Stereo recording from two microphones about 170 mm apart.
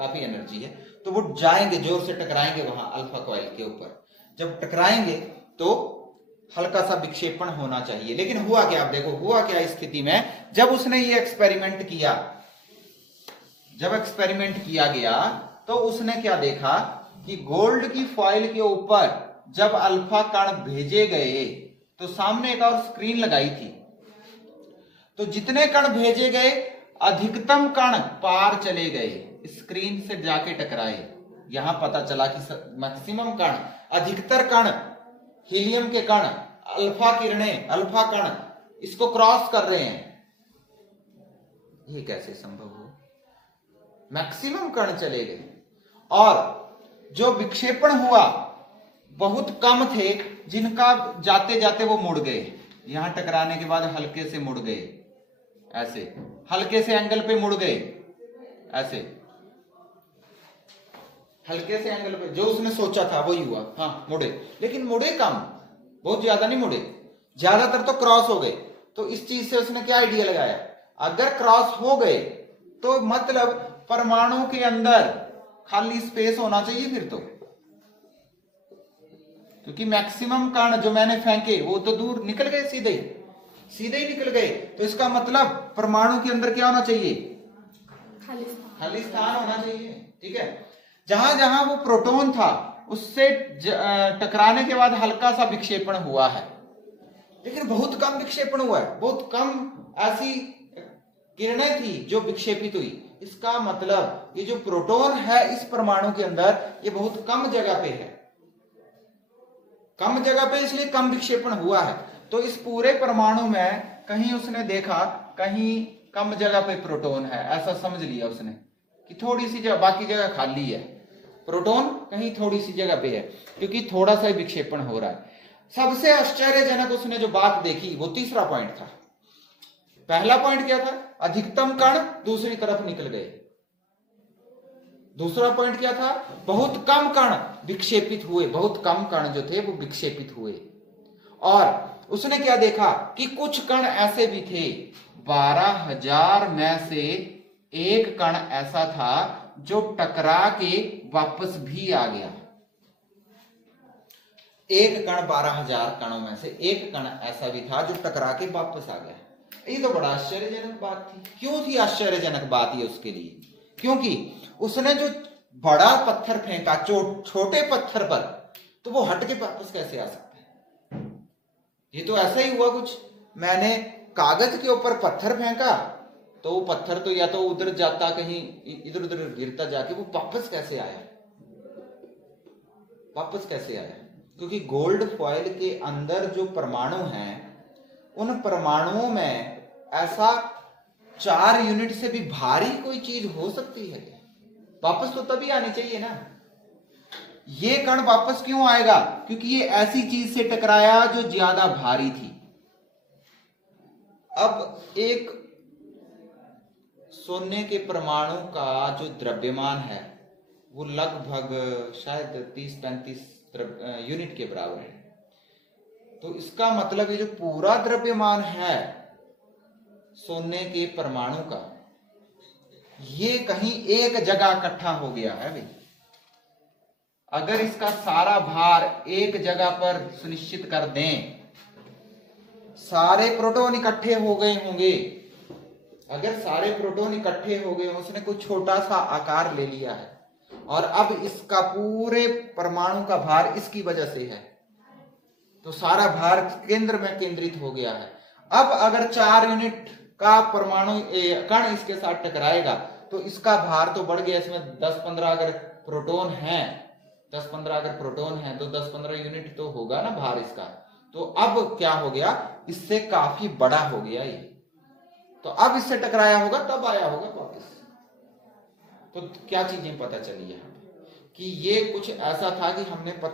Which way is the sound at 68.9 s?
30° right (ahead or behind).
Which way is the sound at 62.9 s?
50° right (ahead or behind).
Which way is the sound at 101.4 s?
35° right (ahead or behind).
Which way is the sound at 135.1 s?
35° right (ahead or behind).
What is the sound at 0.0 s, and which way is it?
Speech, 45° right (ahead or behind).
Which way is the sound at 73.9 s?
25° right (ahead or behind).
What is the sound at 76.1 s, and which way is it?
Speech, 20° right (ahead or behind).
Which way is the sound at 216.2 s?
40° right (ahead or behind).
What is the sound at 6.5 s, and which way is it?
Speech, 25° right (ahead or behind).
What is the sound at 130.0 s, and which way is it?
A man's voice, 40° right (ahead or behind).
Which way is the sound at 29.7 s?
5° right (ahead or behind).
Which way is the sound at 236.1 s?
45° right (ahead or behind).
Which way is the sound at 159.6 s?
50° right (ahead or behind).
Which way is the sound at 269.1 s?
50° right (ahead or behind).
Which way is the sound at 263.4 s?
30° right (ahead or behind).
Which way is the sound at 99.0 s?
45° right (ahead or behind).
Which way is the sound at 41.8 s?
20° right (ahead or behind).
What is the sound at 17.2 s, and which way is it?
A man's voice, 20° right (ahead or behind).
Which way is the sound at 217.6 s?
25° right (ahead or behind).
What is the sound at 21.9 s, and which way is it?
A man's voice, 15° right (ahead or behind).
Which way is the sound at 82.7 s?
25° right (ahead or behind).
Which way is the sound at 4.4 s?
45° right (ahead or behind).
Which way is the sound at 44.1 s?
20° right (ahead or behind).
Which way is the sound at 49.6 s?
30° right (ahead or behind).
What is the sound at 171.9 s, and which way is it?
A man's voice, 45° right (ahead or behind).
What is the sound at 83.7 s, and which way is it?
A man's voice, 50° right (ahead or behind).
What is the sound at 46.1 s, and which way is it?
A man's voice, 30° right (ahead or behind).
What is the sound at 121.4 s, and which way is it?
A man's voice, 35° right (ahead or behind).